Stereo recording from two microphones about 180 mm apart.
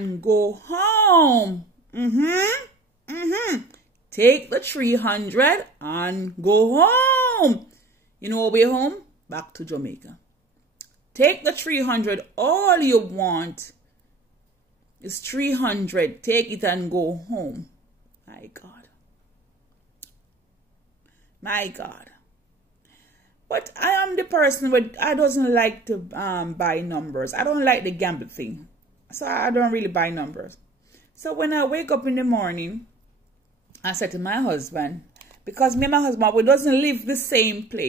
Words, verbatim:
and go home. Mm-hmm. Mm-hmm. Take the three hundred and go home. You know our way home? Back to Jamaica. Take the three hundred. All you want is three hundred. Take it and go home. My God. My God. But I am the person with, I doesn't like to um, buy numbers. I don't like the gamble thing. So I don't really buy numbers. So when I wake up in the morning, I said to my husband, because me and my husband, we doesn't live the same place.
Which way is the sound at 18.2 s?
15° left (ahead or behind).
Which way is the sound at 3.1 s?
10° left (ahead or behind).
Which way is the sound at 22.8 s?
15° left (ahead or behind).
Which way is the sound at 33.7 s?
15° left (ahead or behind).